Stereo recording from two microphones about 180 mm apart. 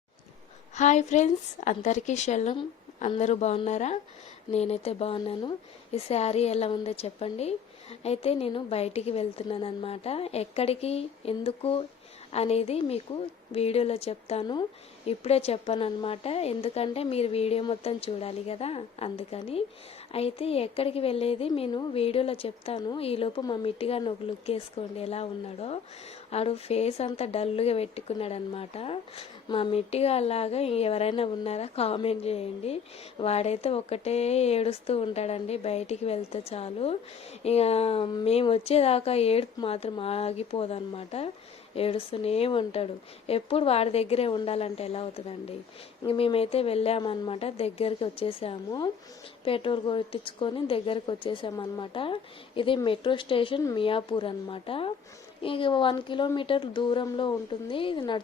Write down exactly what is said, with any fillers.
Hi friends, అందరికీ శలం. అందరూ బాగున్నారా? నేనైతే బాగున్నాను. ఈ శారీ ఎలా ఉందో చెప్పండి. అయితే నేను బయటికి వెళ్తున్నాను అన్నమాట. ఎక్కడికి, ఎందుకు అనేది మీకు వీడియోలో చెప్తాను. ఇప్పుడే చెప్పాను అన్నమాట, ఎందుకంటే మీరు వీడియో మొత్తం చూడాలి కదా, అందుకని. అయితే ఎక్కడికి వెళ్ళేది నేను వీడియోలో చెప్తాను. ఈలోపు మా మిట్టిగాని ఒక లుక్ వేసుకోండి ఎలా ఉన్నాడో. ఆడు ఫేస్ అంతా డల్గా పెట్టుకున్నాడు అనమాట. మా మిట్టిగా లాగా ఎవరైనా ఉన్నారా కామెంట్ చేయండి. వాడైతే ఒకటే ఏడుస్తూ ఉంటాడండి బయటికి వెళ్తే చాలు. ఇక మేము వచ్చేదాకా ఏడుపు మాత్రం ఆగిపోదన్నమాట. ఏడుస్తూనే ఉంటాడు. ఎప్పుడు వాడి దగ్గరే ఉండాలంటే ఎలా అవుతుందండి. ఇంక మేమైతే వెళ్ళామన్నమాట. దగ్గరికి వచ్చేసాము. పెట్రోల్ కొట్టించుకొని దగ్గరికి వచ్చేసామన్నమాట. ఇది మెట్రో స్టేషన్ మియాపూర్ అన్నమాట. ఇక వన్ కిలోమీటర్ దూరంలో ఉంటుంది. ఇది నడు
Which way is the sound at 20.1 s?
35° left (ahead or behind).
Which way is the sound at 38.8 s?
35° left (ahead or behind).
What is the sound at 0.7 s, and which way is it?
Speech, 40° left (ahead or behind).